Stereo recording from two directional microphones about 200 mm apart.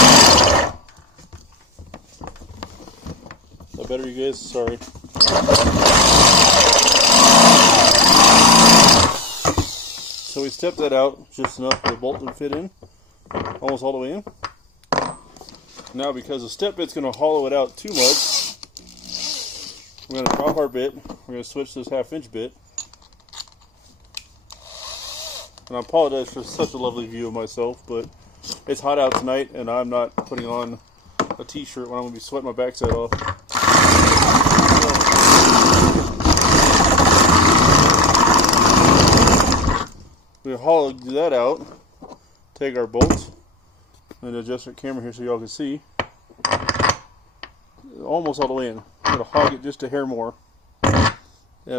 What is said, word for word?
Is that better, you guys? Sorry. So we stepped that out just enough the bolt to fit in, almost all the way in. Now, because the step bit's going to hollow it out too much, we're going to drop our bit. We're going to switch this half inch bit. And I apologize for such a lovely view of myself, but it's hot out tonight and I'm not putting on a t-shirt when I'm going to be sweating my backside off. We hollow that out, take our bolts, and adjust our camera here so y'all can see. Almost all the way in. I'm going to hog it just a hair more. And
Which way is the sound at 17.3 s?
10° left (ahead or behind).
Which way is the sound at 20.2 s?
10° left (ahead or behind).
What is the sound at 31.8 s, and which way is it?
Speech, 10° left (ahead or behind).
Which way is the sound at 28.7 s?
10° left (ahead or behind).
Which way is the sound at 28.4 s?
30° left (ahead or behind).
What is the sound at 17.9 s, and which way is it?
Speech, 30° left (ahead or behind).